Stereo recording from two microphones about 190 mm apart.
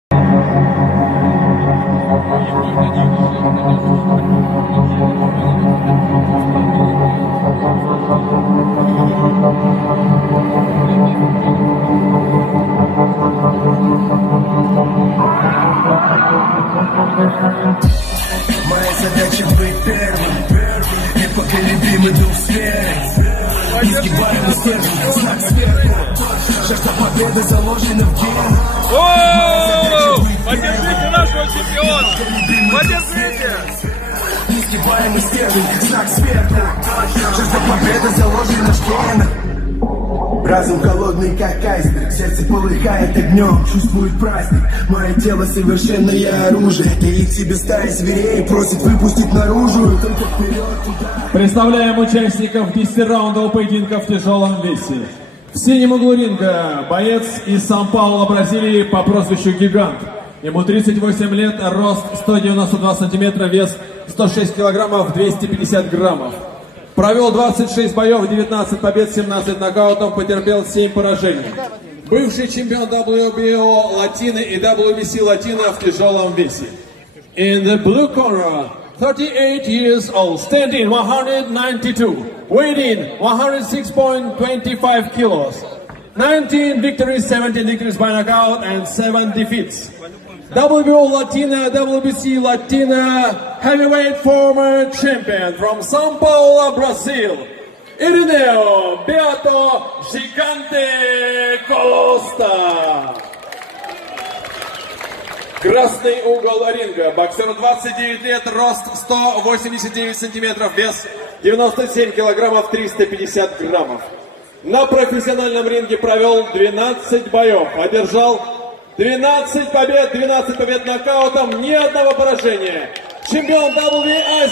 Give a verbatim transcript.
Моя задача быть первым, и пока любимый дух сверху. Изгибаем на сердце, знак сверху. Жажда победы заложена в ген. Поддержите нашего чемпиона! Поддержите! Изгибаем на сердце, знак сверху. Жажда победы заложена в ген. Разум холодный, как айсберг, сердце полыхает огнем, чувствует праздник. Мое тело совершенное оружие, и к тебе стая зверей просит выпустить наружу. Только вперед туда. Представляем участников десятираундового поединка в тяжелом весе. В синем углу ринга боец из Сан-Пауло, Бразилии по прозвищу Гигант. Ему тридцать восемь лет, рост сто девяносто два сантиметра, вес сто шесть килограммов, двести пятьдесят граммов. Провел двадцать шесть боев, девятнадцать побед, семнадцать нокаутов, потерпел семь поражений. Бывший чемпион дабл ю би о Латино и дабл ю би си Латино в тяжелом весе. In the blue corner, thirty-eight years old, standing one hundred ninety-two, weighing one hundred six point two five kilos, nineteen victories, seventeen victories by knockout, and seven defeats. дабл ю би о Latino, дабл ю би си Latino heavyweight former champion from São Paulo, Brazil, Irineu Beato Gigante Costa. Красный угол ринга. Боксеру двадцать девять лет, рост сто восемьдесят девять сантиметров, вес девяносто семь килограммов, триста пятьдесят граммов. На профессиональном ринге провел двенадцать боев, одержал двенадцать побед, двенадцать побед нокаутом, ни одного поражения. Чемпион дабл ю би о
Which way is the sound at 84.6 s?
30° right (ahead or behind).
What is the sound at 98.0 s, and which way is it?
A man's voice, 60° right (ahead or behind).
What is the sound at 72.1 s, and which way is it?
A man's voice, 55° right (ahead or behind).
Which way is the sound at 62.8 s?
25° left (ahead or behind).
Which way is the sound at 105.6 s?
50° right (ahead or behind).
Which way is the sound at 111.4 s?
45° right (ahead or behind).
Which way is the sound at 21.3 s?
35° right (ahead or behind).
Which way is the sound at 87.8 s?
45° right (ahead or behind).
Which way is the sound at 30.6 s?
10° right (ahead or behind).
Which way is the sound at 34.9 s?
45° right (ahead or behind).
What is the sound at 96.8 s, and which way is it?
A man's voice, 90° right.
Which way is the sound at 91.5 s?
45° right (ahead or behind).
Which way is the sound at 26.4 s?
30° right (ahead or behind).